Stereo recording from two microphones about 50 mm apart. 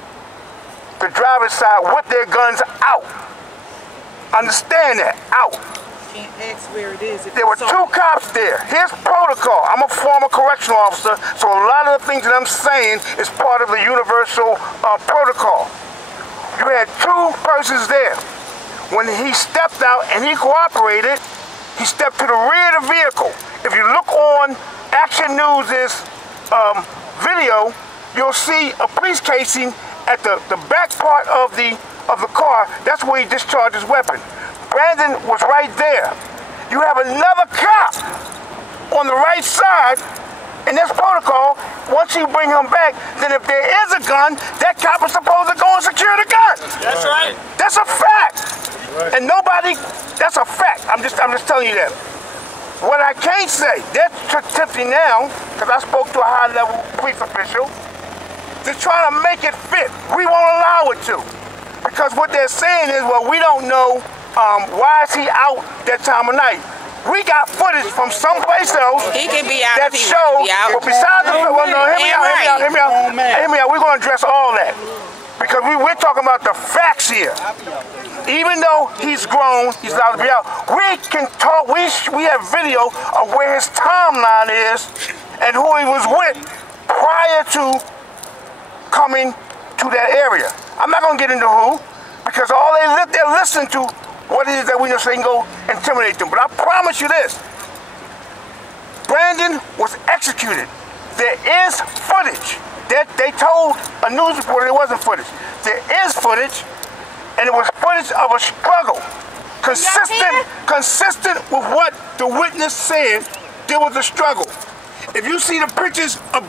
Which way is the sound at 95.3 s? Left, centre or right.
Left.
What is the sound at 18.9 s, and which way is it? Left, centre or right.
A man's voice, left.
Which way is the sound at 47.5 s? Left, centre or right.
Centre.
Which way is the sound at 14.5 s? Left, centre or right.
Left.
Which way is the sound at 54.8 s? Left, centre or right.
Centre.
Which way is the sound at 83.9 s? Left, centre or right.
Left.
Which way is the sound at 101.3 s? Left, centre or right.
Left.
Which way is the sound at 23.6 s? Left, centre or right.
Left.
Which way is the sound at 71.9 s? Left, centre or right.
Centre.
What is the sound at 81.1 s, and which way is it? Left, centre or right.
Speech, centre.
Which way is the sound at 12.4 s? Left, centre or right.
Centre.